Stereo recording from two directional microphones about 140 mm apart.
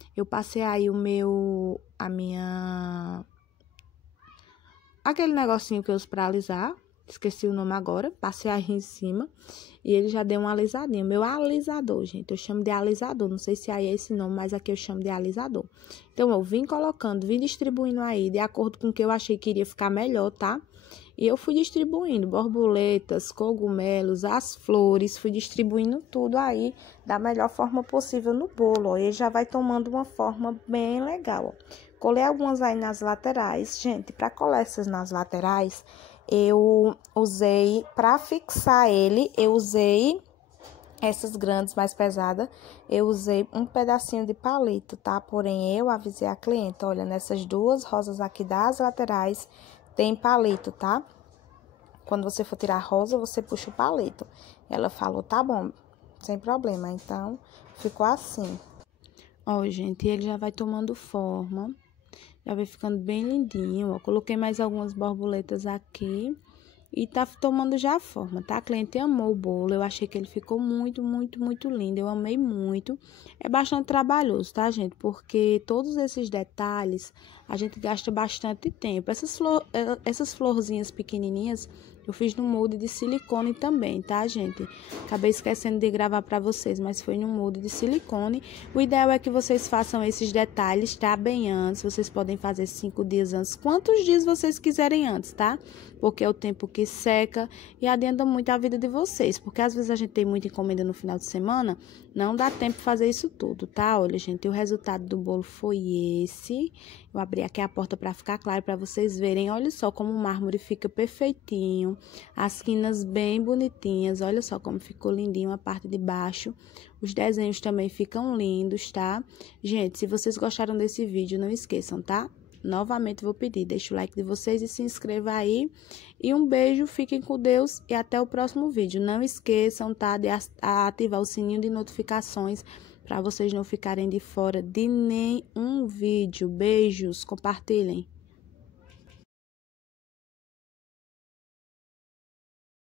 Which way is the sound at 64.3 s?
50° left (ahead or behind).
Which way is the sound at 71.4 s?
40° left (ahead or behind).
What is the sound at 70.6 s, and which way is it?
Speech, 25° left (ahead or behind).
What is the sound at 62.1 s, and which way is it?
Speech, 45° left (ahead or behind).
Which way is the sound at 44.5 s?
10° left (ahead or behind).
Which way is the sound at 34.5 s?
25° left (ahead or behind).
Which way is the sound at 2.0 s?
35° left (ahead or behind).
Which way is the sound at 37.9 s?
15° left (ahead or behind).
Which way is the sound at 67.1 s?
45° left (ahead or behind).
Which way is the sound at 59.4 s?
55° left (ahead or behind).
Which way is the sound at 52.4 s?
40° left (ahead or behind).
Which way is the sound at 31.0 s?
35° left (ahead or behind).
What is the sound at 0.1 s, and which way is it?
Speech, 35° left (ahead or behind).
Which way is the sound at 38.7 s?
55° left (ahead or behind).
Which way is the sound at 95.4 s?
55° left (ahead or behind).